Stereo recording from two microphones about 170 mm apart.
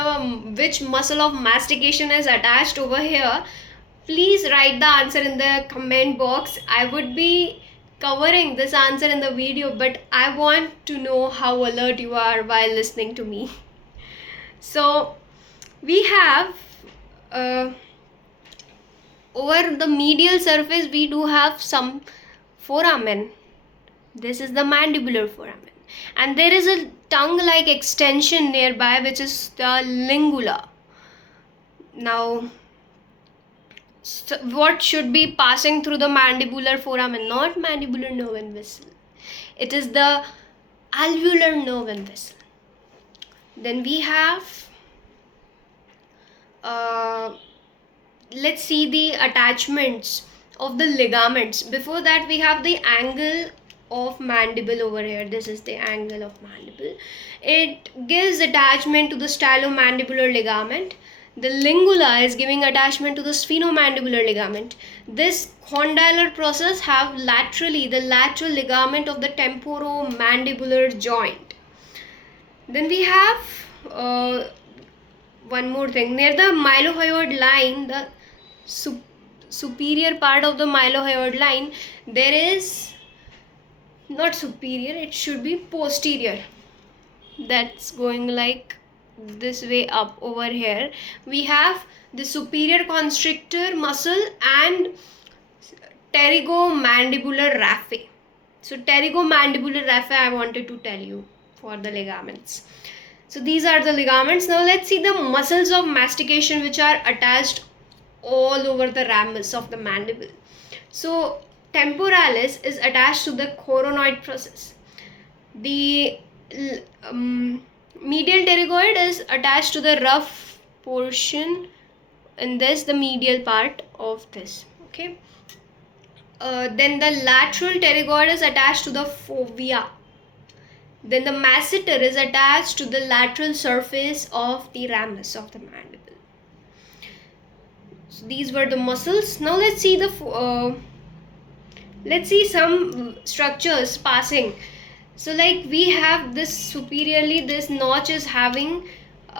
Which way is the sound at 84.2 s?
20° right (ahead or behind).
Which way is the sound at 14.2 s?
20° right (ahead or behind).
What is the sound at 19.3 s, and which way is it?
A woman's voice, 25° right (ahead or behind).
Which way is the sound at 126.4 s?
25° right (ahead or behind).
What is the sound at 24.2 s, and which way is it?
A woman's voice, 20° right (ahead or behind).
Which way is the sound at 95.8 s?
20° right (ahead or behind).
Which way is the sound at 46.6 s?
20° right (ahead or behind).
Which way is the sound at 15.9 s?
15° right (ahead or behind).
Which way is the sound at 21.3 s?
20° right (ahead or behind).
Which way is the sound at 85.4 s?
20° right (ahead or behind).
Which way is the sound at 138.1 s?
25° right (ahead or behind).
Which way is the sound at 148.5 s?
20° right (ahead or behind).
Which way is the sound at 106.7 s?
20° right (ahead or behind).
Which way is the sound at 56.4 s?
15° right (ahead or behind).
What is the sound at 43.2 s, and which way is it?
Speech, 20° right (ahead or behind).